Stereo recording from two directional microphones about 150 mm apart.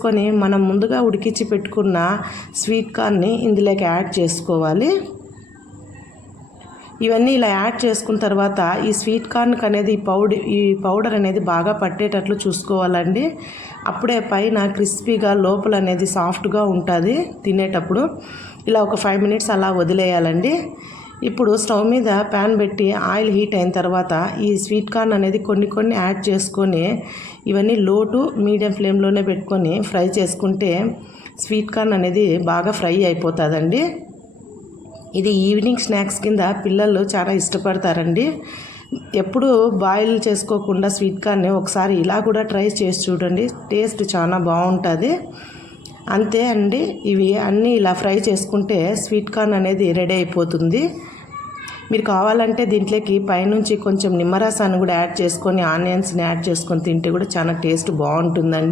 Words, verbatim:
కొని మనం ముందుగా ఉడికించి పెట్టుకున్న స్వీట్ కార్న్ని ఇందులోకి యాడ్ చేసుకోవాలి. ఇవన్నీ ఇలా యాడ్ చేసుకున్న తర్వాత ఈ స్వీట్ కార్న్కి అనేది ఈ పౌడర్ ఈ పౌడర్ అనేది బాగా పట్టేటట్లు చూసుకోవాలండి. అప్పుడే పైన క్రిస్పీగా లోపల అనేది సాఫ్ట్గా ఉంటుంది తినేటప్పుడు. ఇలా ఒక ఫైవ్ మినిట్స్ అలా వదిలేయాలండి. ఇప్పుడు స్టవ్ మీద ప్యాన్ పెట్టి ఆయిల్ హీట్ అయిన తర్వాత ఈ స్వీట్ కార్న్ అనేది కొన్ని కొన్ని యాడ్ చేసుకొని ఇవన్నీ లో టు మీడియం ఫ్లేమ్లోనే పెట్టుకొని ఫ్రై చేసుకుంటే స్వీట్ కార్న్ అనేది బాగా ఫ్రై అయిపోతుందండి. ఇది ఈవినింగ్ స్నాక్స్ కింద పిల్లలు చాలా ఇష్టపడతారండి. ఎప్పుడు బాయిల్ చేసుకోకుండా స్వీట్ కార్న్ని ఒకసారి ఇలా కూడా ట్రై చేసి చూడండి, టేస్ట్ చాలా బాగుంటుంది. అంతే అండి, ఇవి అన్నీ ఇలా ఫ్రై చేసుకుంటే స్వీట్ కార్న్ అనేది రెడీ అయిపోతుంది. మీరు కావాలంటే దీంట్లోకి పైనుంచి కొంచెం నిమ్మరసాన్ని కూడా యాడ్ చేసుకొని ఆనియన్స్ని యాడ్ చేసుకొని తింటే కూడా చాలా టేస్ట్ బాగుంటుందండి.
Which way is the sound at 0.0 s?
15° left (ahead or behind).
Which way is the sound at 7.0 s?
15° left (ahead or behind).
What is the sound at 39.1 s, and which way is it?
A woman's voice, 20° left (ahead or behind).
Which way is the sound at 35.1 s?
15° left (ahead or behind).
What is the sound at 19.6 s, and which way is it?
A woman's voice, 15° left (ahead or behind).